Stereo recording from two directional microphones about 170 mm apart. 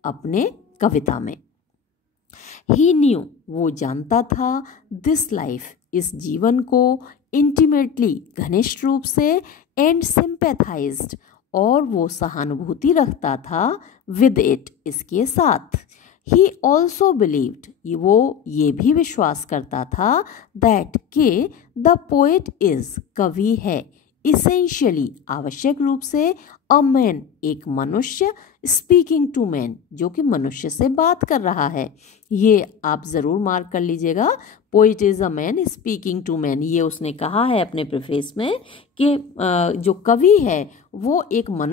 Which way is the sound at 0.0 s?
45° left (ahead or behind).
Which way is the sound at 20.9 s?
55° left (ahead or behind).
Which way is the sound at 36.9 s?
35° left (ahead or behind).